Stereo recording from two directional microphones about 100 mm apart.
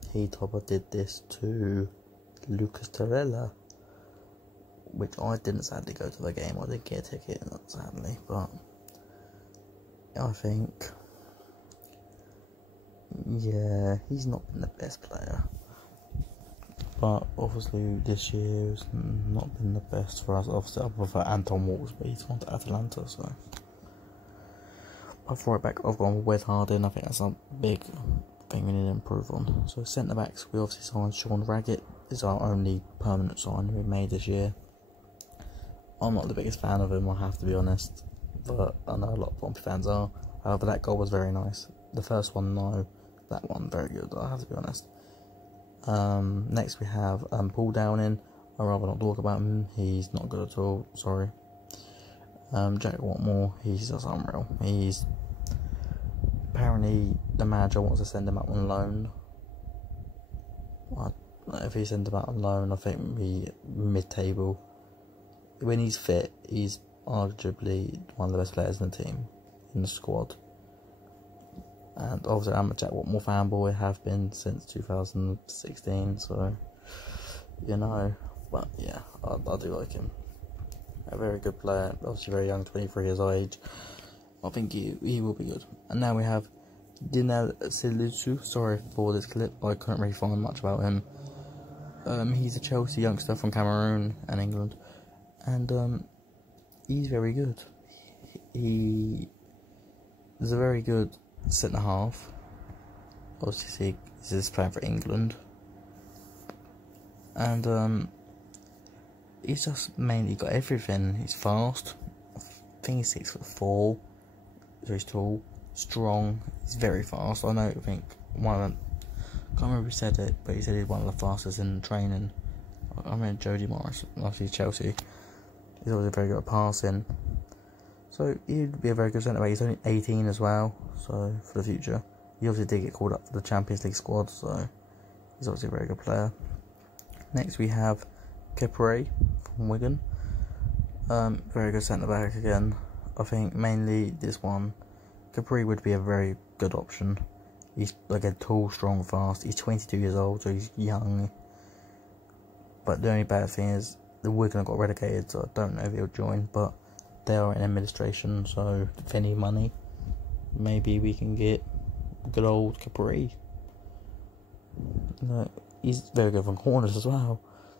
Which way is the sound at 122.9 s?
10° left (ahead or behind).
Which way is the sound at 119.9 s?
20° left (ahead or behind).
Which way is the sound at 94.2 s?
25° left (ahead or behind).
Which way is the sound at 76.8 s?
45° left (ahead or behind).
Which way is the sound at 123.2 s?
20° left (ahead or behind).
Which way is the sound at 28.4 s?
80° left.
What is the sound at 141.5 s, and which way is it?
Speech, 20° left (ahead or behind).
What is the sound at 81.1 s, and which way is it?
Speech, 35° left (ahead or behind).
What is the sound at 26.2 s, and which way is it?
Speech, 50° left (ahead or behind).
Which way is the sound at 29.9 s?
55° left (ahead or behind).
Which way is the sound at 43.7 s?
40° left (ahead or behind).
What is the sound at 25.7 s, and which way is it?
Speech, 45° left (ahead or behind).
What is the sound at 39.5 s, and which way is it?
Speech, 40° left (ahead or behind).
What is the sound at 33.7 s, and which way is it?
Speech, 65° left (ahead or behind).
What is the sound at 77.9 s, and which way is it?
Speech, 40° left (ahead or behind).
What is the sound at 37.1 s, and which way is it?
Speech, 65° left (ahead or behind).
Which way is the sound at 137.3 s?
20° left (ahead or behind).